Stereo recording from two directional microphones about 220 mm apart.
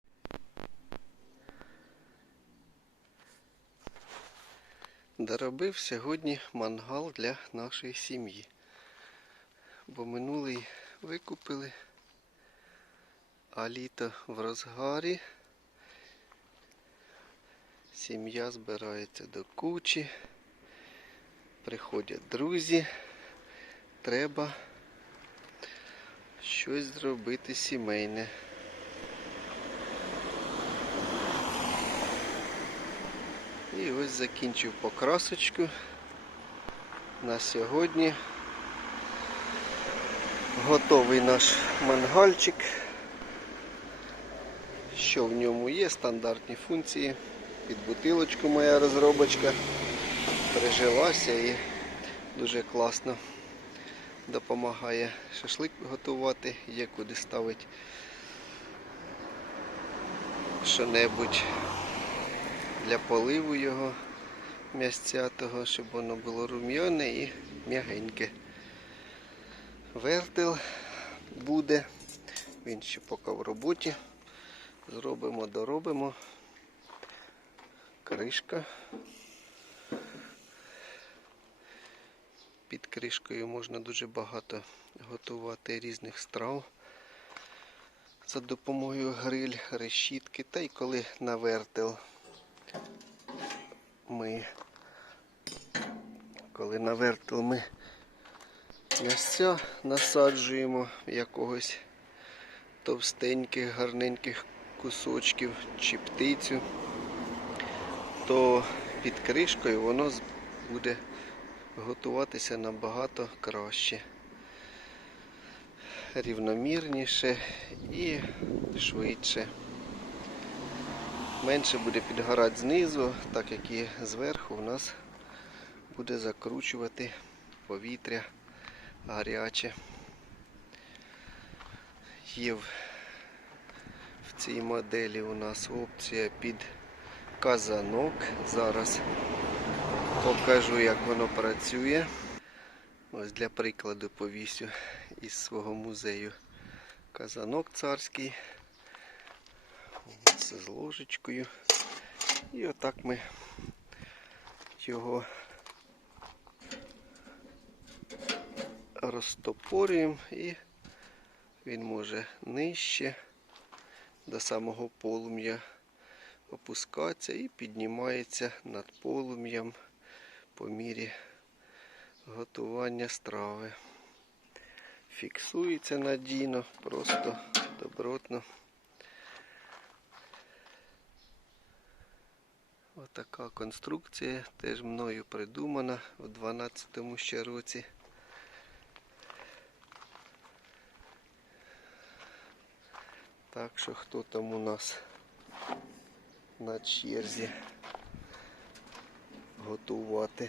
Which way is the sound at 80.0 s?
10° left (ahead or behind).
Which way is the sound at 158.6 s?
5° left (ahead or behind).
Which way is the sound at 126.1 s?
Centre (ahead or behind).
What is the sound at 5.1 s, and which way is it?
Speech, centre (ahead or behind).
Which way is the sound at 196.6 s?
20° left (ahead or behind).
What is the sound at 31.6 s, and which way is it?
Vehicle, 40° left (ahead or behind).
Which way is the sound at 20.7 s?
Centre (ahead or behind).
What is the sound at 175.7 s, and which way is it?
Speech, 5° left (ahead or behind).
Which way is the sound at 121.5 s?
Centre (ahead or behind).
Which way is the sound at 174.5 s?
10° left (ahead or behind).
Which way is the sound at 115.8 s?
Centre (ahead or behind).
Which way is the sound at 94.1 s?
15° left (ahead or behind).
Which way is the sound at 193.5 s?
10° left (ahead or behind).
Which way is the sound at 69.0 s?
Centre (ahead or behind).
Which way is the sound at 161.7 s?
Centre (ahead or behind).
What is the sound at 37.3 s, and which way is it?
Speech, 5° left (ahead or behind).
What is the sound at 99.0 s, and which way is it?
Rub, 20° left (ahead or behind).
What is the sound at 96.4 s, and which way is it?
Speech, 10° left (ahead or behind).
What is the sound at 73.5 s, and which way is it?
Speech, centre (ahead or behind).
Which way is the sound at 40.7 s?
10° left (ahead or behind).